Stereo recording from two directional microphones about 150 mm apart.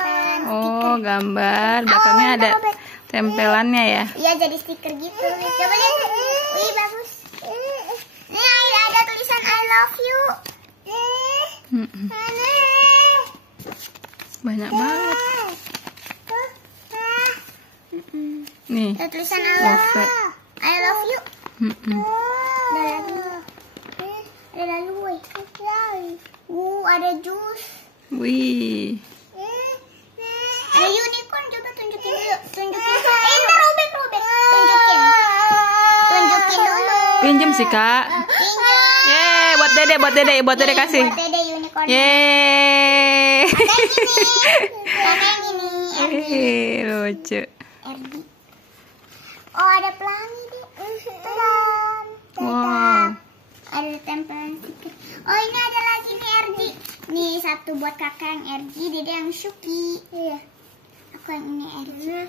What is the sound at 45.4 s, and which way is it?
Child singing, 30° right (ahead or behind).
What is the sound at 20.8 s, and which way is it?
Babbling, 90° right.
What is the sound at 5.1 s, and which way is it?
A child's voice, 50° right (ahead or behind).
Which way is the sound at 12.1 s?
75° right (ahead or behind).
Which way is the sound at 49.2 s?
20° right (ahead or behind).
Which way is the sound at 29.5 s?
85° right.